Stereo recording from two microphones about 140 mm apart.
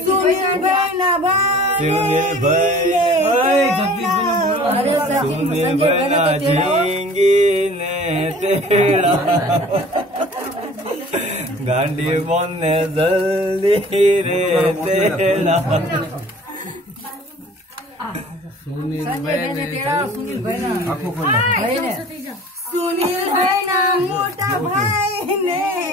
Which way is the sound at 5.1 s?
50° right (ahead or behind).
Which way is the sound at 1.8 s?
55° right (ahead or behind).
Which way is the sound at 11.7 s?
55° right (ahead or behind).